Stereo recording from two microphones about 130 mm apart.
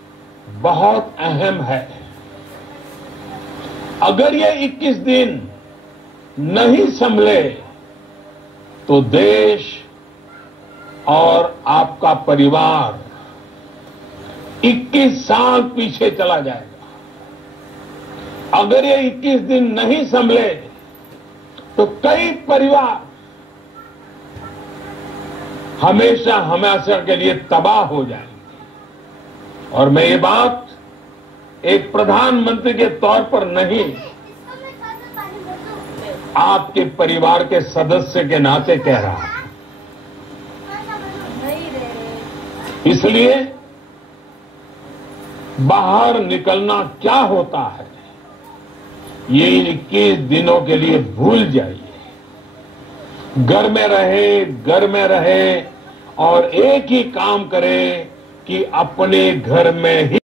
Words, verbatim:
बहुत अहम है। अगर ये इक्कीस दिन नहीं संभले तो देश और आपका परिवार इक्कीस साल पीछे चला जाएगा। अगर ये इक्कीस दिन नहीं संभले तो कई परिवार हमेशा हमेशा के लिए तबाह हो जाएंगे। और मैं ये बात एक प्रधानमंत्री के तौर पर नहीं, आपके परिवार के सदस्य के नाते कह रहा हूं। इसलिए बाहर निकलना क्या होता है ये इक्कीस दिनों के लिए भूल जाइए। घर में रहे घर में रहे और एक ही काम करें कि अपने घर में ही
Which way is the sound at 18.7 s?
50° left (ahead or behind).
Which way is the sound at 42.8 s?
50° left (ahead or behind).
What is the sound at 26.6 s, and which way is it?
A man's voice, 50° left (ahead or behind).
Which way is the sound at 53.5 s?
45° left (ahead or behind).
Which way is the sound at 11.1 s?
50° left (ahead or behind).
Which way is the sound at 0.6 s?
50° left (ahead or behind).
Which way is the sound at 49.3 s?
45° left (ahead or behind).